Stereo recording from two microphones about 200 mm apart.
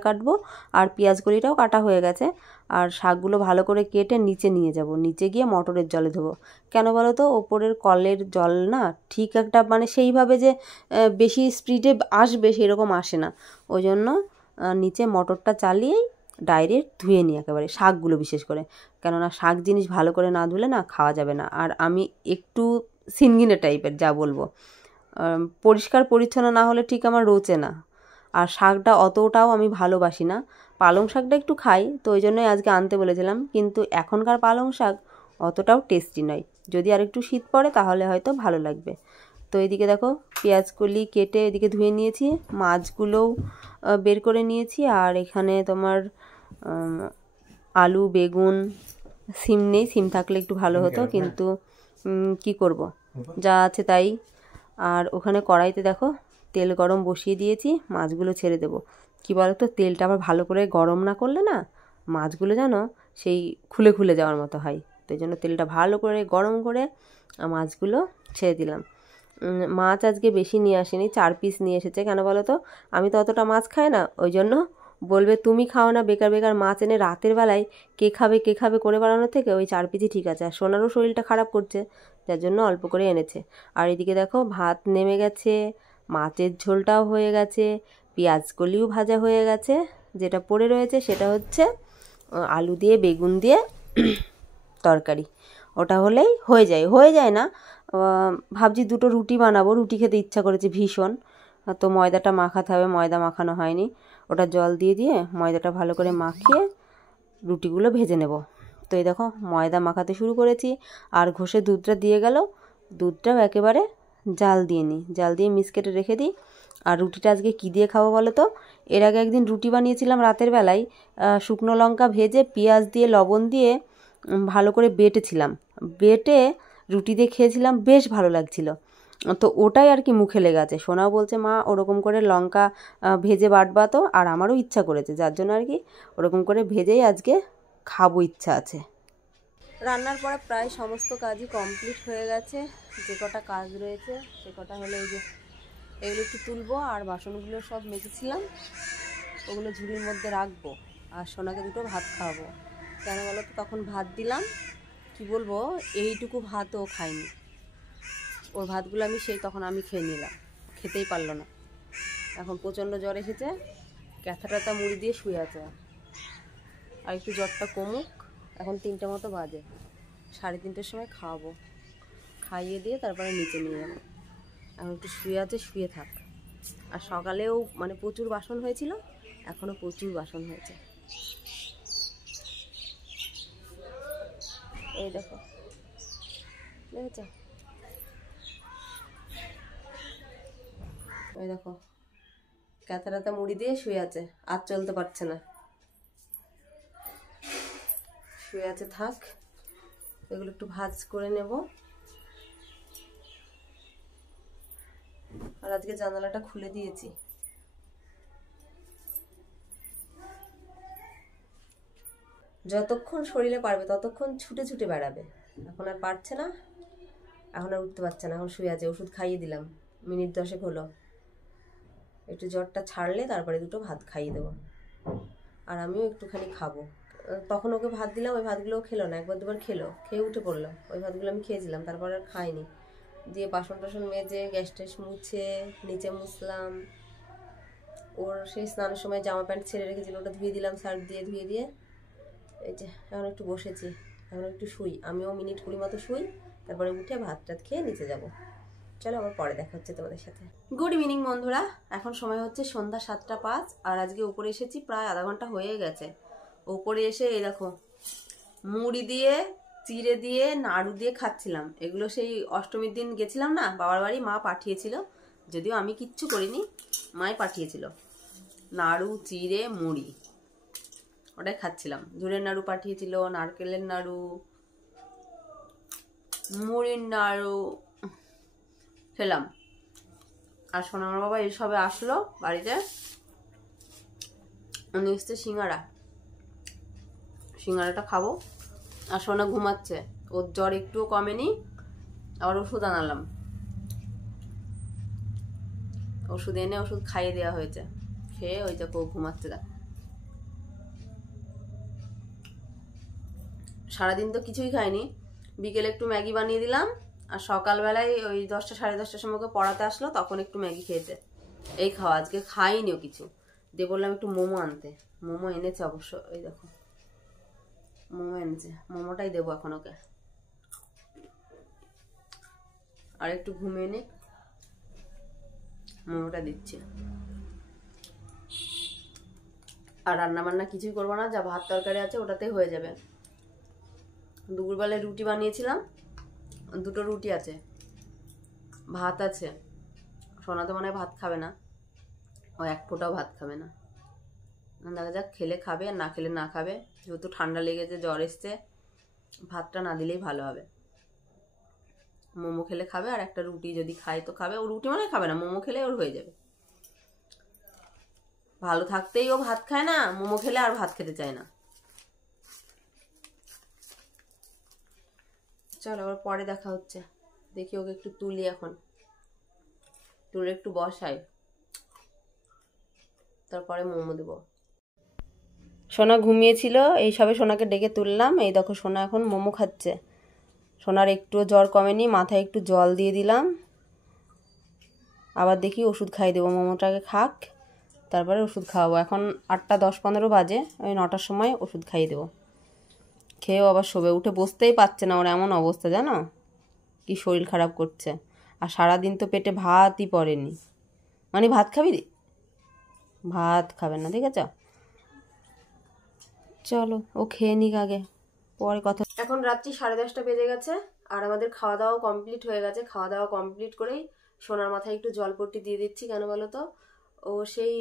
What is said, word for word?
কাটবো আর পেঁয়াজ কলিটাও কাটা হয়ে গেছে। আর শাকগুলো ভালো করে কেটে নিচে নিয়ে যাব, নিচে গিয়ে মটরের জলে ধোবো। কেন বলো তো, ওপরের কলের জল না ঠিক একটা মানে সেইভাবে যে বেশি স্পিডে আসবে সেরকম আসে না, ওই জন্য নিচে মোটরটা চালিয়েই ডাইরেক্ট ধুয়ে নিই একেবারে শাকগুলো বিশেষ করে, কেননা শাক জিনিস ভালো করে না ধুলে না খাওয়া যাবে না। আর আমি একটু সিনগিনে টাইপের, যা বলবো, পরিষ্কার পরিচ্ছন্ন না হলে ঠিক আমার রোচে না। আর শাকটা অতটাও আমি ভালোবাসি না, পালং শাকটা একটু খাই, তো ওই জন্যই আজকে আনতে বলেছিলাম। কিন্তু এখনকার পালং শাক অতটাও টেস্টি নয়, যদি আর একটু শীত পড়ে তাহলে হয়তো ভালো লাগবে। তো এদিকে দেখো পেঁয়াজকলি কেটে এদিকে ধুয়ে নিয়েছি, মাছগুলোও বের করে নিয়েছি। আর এখানে তোমার আলু, বেগুন, সিম নেই, সিম থাকলে একটু ভালো হতো, কিন্তু কি করব, যা আছে তাই। আর ওখানে কড়াইতে দেখো তেল গরম বসিয়ে দিয়েছি, মাছগুলো ছেড়ে দেবো। কি বলো তো, তেলটা আবার ভালো করে গরম না করলে না মাছগুলো যেন সেই খুলে খুলে যাওয়ার মতো হয়, তো এই জন্য তেলটা ভালো করে গরম করে মাছগুলো ছেড়ে দিলাম। মাছ আজকে বেশি নিয়ে আসেনি, চার পিস নিয়ে এসেছে। কেন বলো তো, আমি তো অতটা মাছ খাই না, ওই জন্য বলবে তুমি খাও না, বেকার বেকার মাছ এনে রাতের বেলায় কে খাবে কে খাবে করে বানানোর থেকে ওই চার পিসই ঠিক আছে। আর সোনারও শরীরটা খারাপ করছে, যার জন্য অল্প করে এনেছে। আর এদিকে দেখো ভাত নেমে গেছে, মাছের ঝোলটাও হয়ে গেছে, পেঁয়াজ কলিও ভাজা হয়ে গেছে। যেটা পড়ে রয়েছে সেটা হচ্ছে আলু দিয়ে বেগুন দিয়ে তরকারি, ওটা হলেই হয়ে যায়। হয়ে যায় না, ভাবছি দুটো রুটি বানাবো, রুটি খেতে ইচ্ছা করেছে ভীষণ, তো ময়দাটা মাখাতে হবে, ময়দা মাখানো হয়নি। ওটা জল দিয়ে দিয়ে ময়দাটা ভালো করে মাখিয়ে রুটিগুলো ভেজে নেব। তো এই দেখো ময়দা মাখাতে শুরু করেছি, আর ঘষে দুধটা দিয়ে গেল, দুধটাও একেবারে জাল দিয়ে নিই, জাল দিয়ে মিক্সকেটে রেখে দিই। আর রুটিটা আজকে কী দিয়ে খাবো বলো তো, এর আগে একদিন রুটি বানিয়েছিলাম রাতের বেলায়, শুকনো লঙ্কা ভেজে পেঁয়াজ দিয়ে লবণ দিয়ে ভালো করে বেটেছিলাম, বেটে রুটি দিয়ে খেয়েছিলাম, বেশ ভালো লাগছিল। তো ওটাই আর কি মুখে লেগে আছে। সোনাও বলছে মা ওরকম করে লঙ্কা ভেজে বাটবা তো, আর আমারও ইচ্ছা করেছে, যার জন্য আর কি ওরকম করে ভেজেই আজকে খাবো ইচ্ছা আছে। রান্নার পরে প্রায় সমস্ত কাজই কমপ্লিট হয়ে গেছে, যে কটা কাজ রয়েছে সে কটা হলো এই যে এগুলো একটু তুলবো, আর বাসনগুলো সব মেজেছিলাম ওগুলো ঝুড়ির মধ্যে রাখবো, আর সোনাকে দুটো ভাত খাওয়াবো। কেন বলো তো, তখন ভাত দিলাম, কি বলবো, এইটুকু ভাতও খাইনি, ওর ভাতগুলো আমি সেই তখন আমি খেয়ে নিলাম, খেতেই পারলো না। এখন প্রচণ্ড জ্বর এসেছে, ক্যাথা ট্যাথা মুড়ি দিয়ে শুয়ে আছে। আর একটু জ্বরটা কমুক, এখন তিনটে মতো বাজে, সাড়ে তিনটের সময় খাওয়াবো, খাইয়ে দিয়ে তারপরে নিচে নিয়ে যাবো। এখন একটু শুয়ে আছে, শুয়ে থাক। আর সকালেও মানে প্রচুর বাসন হয়েছিল, এখনও প্রচুর বাসন হয়েছে। এই দেখো দেখেছ, এই দেখো ক্যাথা ট্যাথা মুড়ি দিয়ে শুয়ে আছে, আর চলতে পারছে না, শুয়ে আছে, থাক। এগুলো একটু ভাজ করে নেব। আর আজকে জানালাটা খুলে দিয়েছি। যতক্ষণ শরীরে পারবে ততক্ষণ ছুটে ছুটে বেড়াবে। এখন আর পারছে না, এখন আর উঠতে পারছে না, এখন শুয়ে আছে। ওষুধ খাইয়ে দিলাম, মিনিট দশেক হলো। একটু জ্বরটা ছাড়লে তারপরে দুটো ভাত খাইয়ে দেবো, আর আমিও একটুখানি খাবো। তখন ওকে ভাত দিলাম, ওই ভাতগুলোও খেলো না, একবার দুবার খেলো, খেয়ে উঠে পড়লো। ওই ভাতগুলো আমি খেয়েছিলাম, তারপর আর খাইনি। দিয়ে বাসন টাসন মেজে গ্যাস ট্যাস মুছে নিচে মুছলাম। ওর সেই স্নানের সময় জামা প্যান্ট ছেড়ে রেখেছিল, ওটা ধুয়ে দিলাম, সার্ফ দিয়ে ধুয়ে দিয়ে। এই যে এখন একটু বসেছি, এখন একটু শুই, আমিও মিনিট কুড়ি মতো শুই, তারপরে উঠে ভাত টাত খেয়ে নিচে যাব। চলো আবার পরে দেখা হচ্ছে তোমাদের সাথে। গুড ইভিনিং বন্ধুরা, এখন সময় হচ্ছে সন্ধ্যা সাতটা পাঁচ। আর আজকে উপরে এসেছি, প্রায় আধা ঘন্টা হয়ে গেছে। উপরে এসে এই দেখো মুড়ি দিয়ে চিড়ে দিয়ে নাড়ু দিয়ে খাচ্ছিলাম। এগুলো সেই অষ্টমীর দিন গেছিলাম না বাবার বাড়ি, মা পাঠিয়েছিল, যদিও আমি কিচ্ছু করিনি, মাই পাঠিয়েছিল। নাড়ু চিড়ে মুড়ি ওটাই খাচ্ছিলাম। ঝুড়ের নাড়ু পাঠিয়েছিল, নারকেলের নাড়ু, মুড়ির নাড়ু খেলাম। আর সোনামার বাবা এইসবে আসলো বাড়িতে, উনি এসছে সিঙ্গারা, সিঙ্গারাটা খাবো। আর সোনা ঘুমাচ্ছে, ওর জ্বর একটুও কমেনি, আবার ওষুধ আনালাম। ওষুধ এনে ওষুধ খাইয়ে দেওয়া হয়েছে, খেয়ে ওই দেখো ঘুমাচ্ছে। দেখ সারাদিন তো কিছুই খাইনি, বিকেলে একটু ম্যাগি বানিয়ে দিলাম, আর সকালবেলায় ওই দশটা সাড়ে দশটার সময় পড়াতে আসলো, তখন একটু ম্যাগি খেয়েছে। এই খাওয়া, আজকে খাইনিও কিছু। দিয়ে বললাম একটু মোমো আনতে, মোমো এনেছে অবশ্য, এই দেখো মোমো এনেছে, মোমোটাই দেবো এখন ওকে। আর একটু ঘুমিয়ে নি, মোমোটা দিচ্ছি। আর রান্না বান্না কিছুই করবো না, যা ভাত তরকারি আছে ওটাতেই হয়ে যাবে। দুপুরবেলায় রুটি বানিয়েছিলাম, দুটো রুটি আছে, ভাত আছে। সোনা তো মনে হয় ভাত খাবে না, ও এক ফোঁটাও ভাত খাবে না। দেখা যাক, খেলে খাবে আর না খেলে না খাবে। যেহেতু ঠান্ডা লেগেছে, জ্বর এসছে, ভাতটা না দিলেই ভালো হবে। মোমো খেলে খাবে, আর একটা রুটি যদি খায় তো খাবে। ও রুটি মানে খাবে না, মোমো খেলে ওর হয়ে যাবে। ভালো থাকতেই ও ভাত খায় না, মোমো খেলে আর ভাত খেতে চায় না। চলো আবার পরে দেখা হচ্ছে। দেখি ওকে একটু তুলি, এখন তুলে একটু বসাই, তারপরে মোমো দেবো। সোনা ঘুমিয়েছিল, এই সবে সোনাকে ডেকে তুললাম। এই দেখো সোনা এখন মোমো খাচ্ছে। সোনার একটুও জ্বর কমেনি, মাথায় একটু জল দিয়ে দিলাম। আবার দেখি ওষুধ খাই দেবো, মোমোটাকে খাক, তারপরে ওষুধ খাওয়াবো। এখন আটটা দশ পনেরো বাজে, ওই নটার সময় ওষুধ খাইয়ে দেবো। খেয়েও আবার শোবে, উঠে বসতেই পারছে না, ওর এমন অবস্থা জানো, কি শরীর খারাপ করছে। আর সারাদিন তো পেটে ভাতই পড়েনি। মানে ভাত খাবি? ভাত খাবে না, ঠিক আছে। চলো ও খেয়ে নিক আগে, পরে কথা। এখন রাত্রি সাড়ে দশটা বেজে গেছে, আর আমাদের খাওয়া দাওয়া কমপ্লিট হয়ে গেছে। খাওয়া দাওয়া কমপ্লিট করেই সোনার মাথায় একটু জলপট্টি দিয়ে দিচ্ছি। কেন বলো তো, ও সেই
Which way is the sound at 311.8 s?
Centre (ahead or behind).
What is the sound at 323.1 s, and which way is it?
A woman's voice, centre (ahead or behind).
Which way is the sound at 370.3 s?
5° left (ahead or behind).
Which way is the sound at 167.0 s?
Centre (ahead or behind).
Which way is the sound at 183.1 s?
30° right (ahead or behind).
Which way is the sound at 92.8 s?
Centre (ahead or behind).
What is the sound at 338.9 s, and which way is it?
Speech, 5° left (ahead or behind).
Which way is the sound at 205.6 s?
Centre (ahead or behind).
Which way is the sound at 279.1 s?
Centre (ahead or behind).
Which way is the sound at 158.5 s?
Centre (ahead or behind).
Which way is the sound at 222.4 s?
5° left (ahead or behind).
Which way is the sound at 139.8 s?
Centre (ahead or behind).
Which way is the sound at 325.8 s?
Centre (ahead or behind).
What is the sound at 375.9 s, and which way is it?
Speech, 5° left (ahead or behind).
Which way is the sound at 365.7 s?
Centre (ahead or behind).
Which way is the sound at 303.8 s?
Centre (ahead or behind).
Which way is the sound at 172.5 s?
Centre (ahead or behind).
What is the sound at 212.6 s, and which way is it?
Speech, 5° left (ahead or behind).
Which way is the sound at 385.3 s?
Centre (ahead or behind).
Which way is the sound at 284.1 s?
Centre (ahead or behind).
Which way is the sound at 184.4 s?
5° right (ahead or behind).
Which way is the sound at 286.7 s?
Centre (ahead or behind).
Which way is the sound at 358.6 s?
5° left (ahead or behind).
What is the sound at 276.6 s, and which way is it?
Speech, centre (ahead or behind).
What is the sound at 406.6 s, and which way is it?
Speech, centre (ahead or behind).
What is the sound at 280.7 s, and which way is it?
A woman's voice, 5° right (ahead or behind).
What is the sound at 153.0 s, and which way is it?
Speech, centre (ahead or behind).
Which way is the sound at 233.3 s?
Centre (ahead or behind).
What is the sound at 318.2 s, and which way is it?
Speech, 15° left (ahead or behind).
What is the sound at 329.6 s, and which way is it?
Speech, centre (ahead or behind).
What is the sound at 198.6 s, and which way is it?
Speech, centre (ahead or behind).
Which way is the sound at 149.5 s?
Centre (ahead or behind).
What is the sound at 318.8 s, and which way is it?
A woman's voice, centre (ahead or behind).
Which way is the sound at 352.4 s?
5° left (ahead or behind).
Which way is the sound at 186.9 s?
5° left (ahead or behind).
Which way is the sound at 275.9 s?
Centre (ahead or behind).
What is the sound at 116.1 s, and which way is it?
Speech, centre (ahead or behind).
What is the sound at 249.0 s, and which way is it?
A woman's voice, 5° left (ahead or behind).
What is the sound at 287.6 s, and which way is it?
A woman's voice, 5° right (ahead or behind).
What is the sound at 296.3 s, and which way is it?
A woman's voice, centre (ahead or behind).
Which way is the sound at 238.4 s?
Centre (ahead or behind).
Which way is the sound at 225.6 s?
5° left (ahead or behind).